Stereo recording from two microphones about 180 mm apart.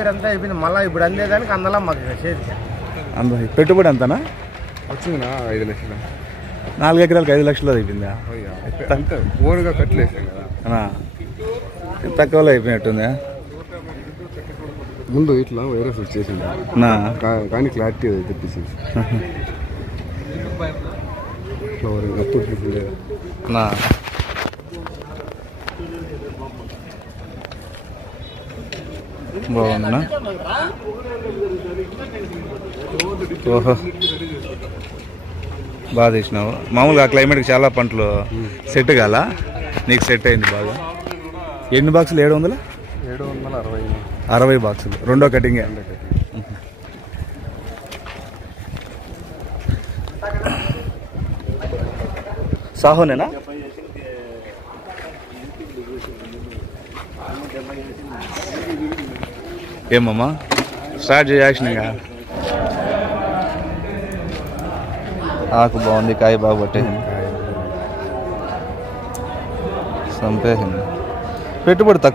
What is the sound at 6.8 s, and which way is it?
Speech, 10° right (ahead or behind).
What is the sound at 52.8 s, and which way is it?
A man's voice, 15° right (ahead or behind).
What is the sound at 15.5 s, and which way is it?
Speech, 35° left (ahead or behind).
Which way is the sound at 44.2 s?
15° right (ahead or behind).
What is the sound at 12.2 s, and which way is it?
Speech, 20° right (ahead or behind).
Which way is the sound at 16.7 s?
10° right (ahead or behind).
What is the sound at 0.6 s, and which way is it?
Speech, 10° right (ahead or behind).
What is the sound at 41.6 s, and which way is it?
A man's voice, 25° right (ahead or behind).